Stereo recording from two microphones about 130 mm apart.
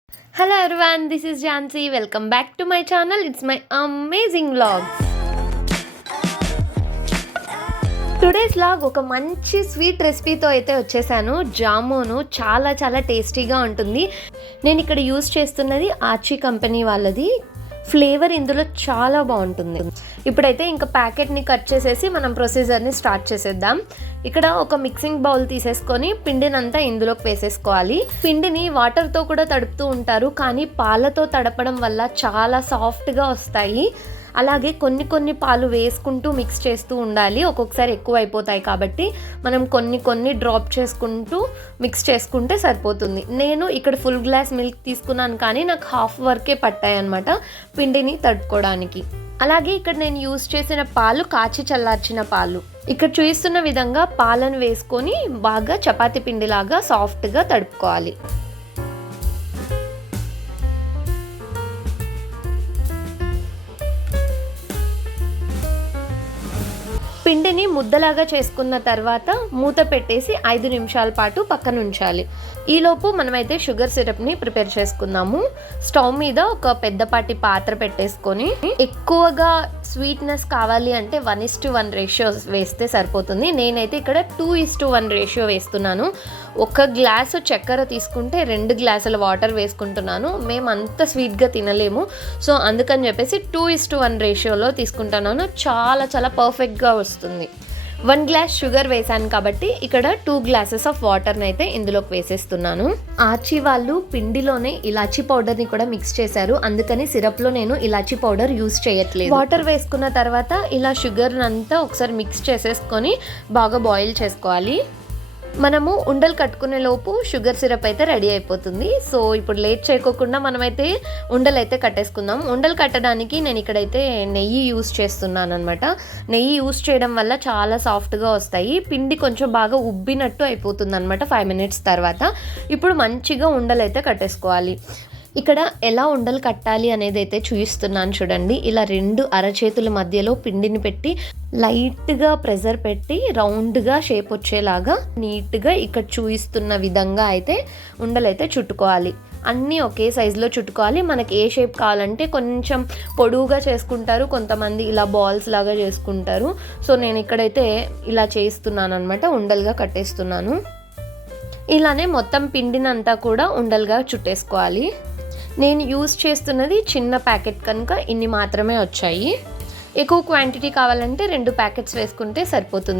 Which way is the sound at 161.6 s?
15° right (ahead or behind).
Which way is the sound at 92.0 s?
5° right (ahead or behind).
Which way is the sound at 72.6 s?
15° right (ahead or behind).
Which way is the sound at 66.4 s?
Centre (ahead or behind).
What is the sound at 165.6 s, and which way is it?
A woman's voice, 15° right (ahead or behind).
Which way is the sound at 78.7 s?
15° right (ahead or behind).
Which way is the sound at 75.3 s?
5° right (ahead or behind).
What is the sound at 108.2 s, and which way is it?
A woman's voice, 20° right (ahead or behind).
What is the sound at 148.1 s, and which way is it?
Speech, 20° right (ahead or behind).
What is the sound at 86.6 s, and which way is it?
A woman's voice, 10° right (ahead or behind).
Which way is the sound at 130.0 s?
10° right (ahead or behind).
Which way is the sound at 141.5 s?
20° right (ahead or behind).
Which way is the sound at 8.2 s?
15° right (ahead or behind).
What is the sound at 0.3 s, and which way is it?
A woman's voice, 15° right (ahead or behind).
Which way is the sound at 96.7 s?
15° right (ahead or behind).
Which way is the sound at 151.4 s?
15° right (ahead or behind).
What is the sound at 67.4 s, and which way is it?
A woman's voice, 15° right (ahead or behind).